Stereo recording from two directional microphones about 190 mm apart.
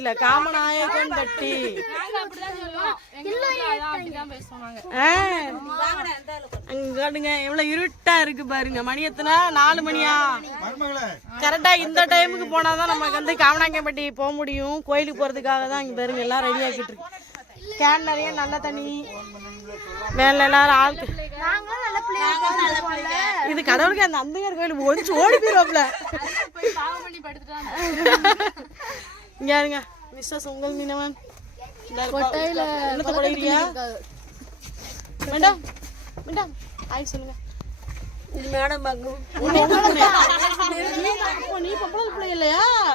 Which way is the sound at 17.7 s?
15° left (ahead or behind).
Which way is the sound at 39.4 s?
20° left (ahead or behind).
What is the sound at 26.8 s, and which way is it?
Speech, 20° right (ahead or behind).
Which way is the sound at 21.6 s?
5° right (ahead or behind).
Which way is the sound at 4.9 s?
5° left (ahead or behind).